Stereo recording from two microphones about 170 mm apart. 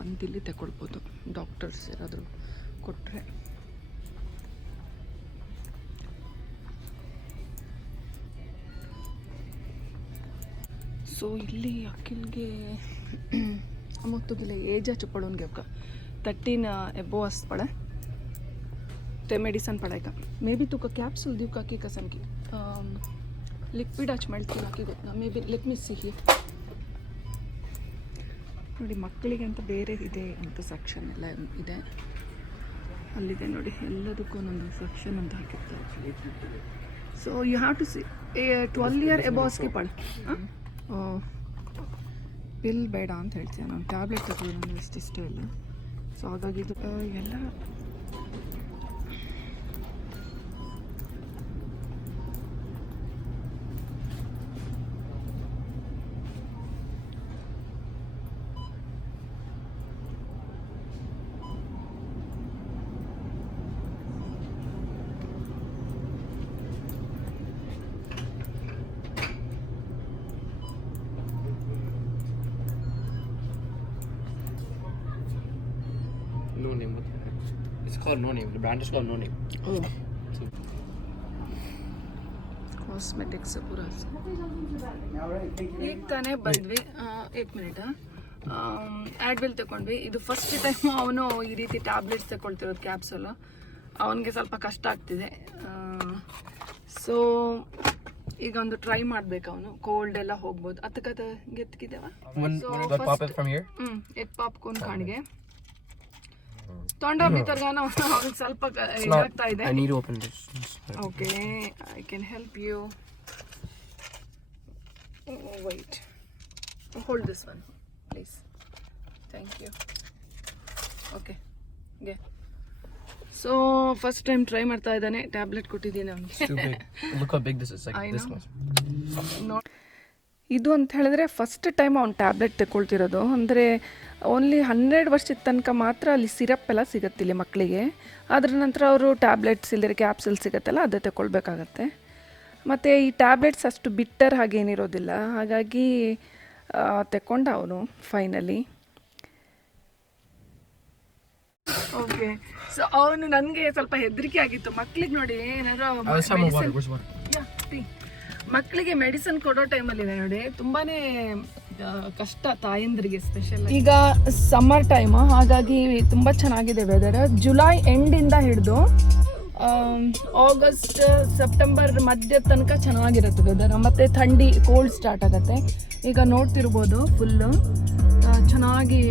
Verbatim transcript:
ಅಂತಿಲ್ಲಿ ತಗೊಳ್ಬೋದು, ಡಾಕ್ಟರ್ಸ್ ಯಾರಾದರೂ ಕೊಟ್ಟರೆ. సో ಇಲ್ಲಿ అఖిల్ಗೆ మొత్తుగిల ఏజ్ చెప్పడానికి ఒక थर्टीन एबो अस पड़े ते मेडिसन पड़ेगा मे बी तुका कैप्सूल दिव काकी कसम की लिक्विड हच ಮಾಡ್ತೀನಿ ಕಾಕಿ ಗೊತ್ತಾ may be let me see here ನೋಡಿ ಮಕ್ಕಳಿಗೆ ಅಂತ ಬೇರೆ ಇದೆ ಅಂತ ಸೆಕ್ಷನ್ ಎಲ್ಲ ಇದೆ, ಅಲ್ಲಿದೆ ನೋಡಿ ಎಲ್ಲದಕ್ಕೂ ಒಂದು ಸೆಕ್ಷನ್ ಅಂತ ಹಾಕಿರ್ತಾರೆ. So you have to C twelve year ಎಬೋಸ್ಗೆ ಪಡ ಪಿಲ್ ಬೇಡ ಅಂತ ಹೇಳ್ತೀನಿ ನಾನು, ಟ್ಯಾಬ್ಲೆಟ್ ತಗೊಳ್ಳೋದು ನನಗೆ ಇಷ್ಟ ಇಷ್ಟ ಇಲ್ಲ. ಸೊ ಹಾಗಾಗಿ ಇದು ಎಲ್ಲ No name. It's called No Name. The brand is called No Name. Oh. So. Cosmetics पूरा. एक ताने बंद्वी एक मिनट ಆಡ್ವಿಲ್ ತಗೊಂಡ್ವಿ. ಇದು ಫಸ್ಟ್ ಟೈಮ್ ಅವನು ಈ ರೀತಿ ಟ್ಯಾಬ್ಲೆಟ್ಸ್ ತಗೊಳ್ತಿರೋದು ಕ್ಯಾಪ್ಸೂಲ್, ಅವನಿಗೆ ಸ್ವಲ್ಪ ಕಷ್ಟ ಆಗ್ತಿದೆ. ಸೊ ಈಗ ಒಂದು ಟ್ರೈ ಮಾಡ್ಬೇಕು, ಅವನು ಕೋಲ್ಡ್ ಎಲ್ಲ ಹೋಗ್ಬೋದು. ಅದಕ್ಕೆ ಗೆತ್ತಿದ್ದೇವ ಹ್ಮ್ ಎಗ್ ಪಾಪ್ಕಾರ್ನ್ ಕಾಣಿಗೆ ತೊಂಡ ಬಿತ್ತರ್ಗಾನ ಅವ್ನಿಗೆ ಸ್ವಲ್ಪ ಇದಾಗ್ತಾ ಇದೆ. Okay I can help you. White hold this one please, thank you. Okay ಗೆ ಸೊ ಫಸ್ಟ್ ಟೈಮ್ ಟ್ರೈ ಮಾಡ್ತಾ ಇದ್ದಾನೆ. ಟ್ಯಾಬ್ಲೆಟ್ ಕೊಟ್ಟಿದ್ದೀನಿ ಅವನಿಗೆ. ಇದು ಅಂತ ಹೇಳಿದ್ರೆ ಫಸ್ಟ್ ಟೈಮ್ ಅವ್ನು ಟ್ಯಾಬ್ಲೆಟ್ ತಗೊಳ್ತಿರೋದು. ಅಂದರೆ ಓನ್ಲಿ ಹನ್ನೆರಡು ವರ್ಷದ ತನಕ ಮಾತ್ರ ಅಲ್ಲಿ ಸಿರಪ್ ಎಲ್ಲ ಸಿಗುತ್ತೆ ಇಲ್ಲಿ ಮಕ್ಕಳಿಗೆ. ಅದರ ನಂತರ ಅವರು ಟ್ಯಾಬ್ಲೆಟ್ಸ್ ಇಲ್ಲದ್ರೆ ಕ್ಯಾಪ್ಸೂಲ್ ಸಿಗುತ್ತಲ್ಲ ಅದೇ ತಗೊಳ್ಬೇಕಾಗತ್ತೆ. ಮತ್ತು ಈ ಟ್ಯಾಬ್ಲೆಟ್ಸ್ ಅಷ್ಟು ಬಿಟ್ಟರ್ ಹಾಗೇನಿರೋದಿಲ್ಲ, ಹಾಗಾಗಿ ತಗೊಂಡ ಅವನು ಫೈನಲಿ. ಓಕೆ ಸೊ ಅವನು ನನಗೆ ಸ್ವಲ್ಪ ಹೆದರಿಕೆ ಆಗಿತ್ತು. ಮಕ್ಕಳಿಗೆ ನೋಡಿ ಏನಾದರೂ ಮಕ್ಕಳಿಗೆ ಮೆಡಿಸಿನ್ ಕೊಡೋ ಟೈಮಲ್ಲಿ ನೋಡಿ ತುಂಬಾನೇ ಕಷ್ಟ ತಾಯಂದ್ರಿಗೆ ಸ್ಪೆಷಲ್. ಈಗ ಸಮ್ಮರ್ ಟೈಮ್, ಹಾಗಾಗಿ ತುಂಬ ಚೆನ್ನಾಗಿದೆ ವೆದರ್. ಜುಲೈ ಎಂಡಿಂದ ಹಿಡಿದು ಆಗಸ್ಟ್ ಸೆಪ್ಟೆಂಬರ್ ಮಧ್ಯ ತನಕ ಚೆನ್ನಾಗಿರುತ್ತೆ ವೆದರ್. ಮತ್ತು ಥಂಡಿ ಕೋಲ್ಡ್ ಸ್ಟಾರ್ಟ್ ಆಗುತ್ತೆ. ಈಗ ನೋಡ್ತಿರ್ಬೋದು ಫುಲ್ಲು ಚೆನ್ನಾಗಿ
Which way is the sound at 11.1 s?
10° left (ahead or behind).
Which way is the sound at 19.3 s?
10° left (ahead or behind).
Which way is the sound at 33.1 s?
10° left (ahead or behind).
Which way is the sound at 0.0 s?
10° left (ahead or behind).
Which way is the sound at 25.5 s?
30° left (ahead or behind).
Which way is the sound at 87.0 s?
Centre (ahead or behind).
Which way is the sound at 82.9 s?
20° left (ahead or behind).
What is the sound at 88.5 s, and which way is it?
Speech, 10° left (ahead or behind).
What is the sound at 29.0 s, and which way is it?
Speech, 10° left (ahead or behind).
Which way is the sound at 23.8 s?
5° left (ahead or behind).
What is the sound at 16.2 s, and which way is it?
Speech, 10° left (ahead or behind).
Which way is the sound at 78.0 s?
65° left (ahead or behind).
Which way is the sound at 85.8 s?
15° left (ahead or behind).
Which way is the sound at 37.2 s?
15° left (ahead or behind).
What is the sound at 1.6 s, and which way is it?
Speech, 20° left (ahead or behind).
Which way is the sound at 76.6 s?
55° left (ahead or behind).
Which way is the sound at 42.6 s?
20° left (ahead or behind).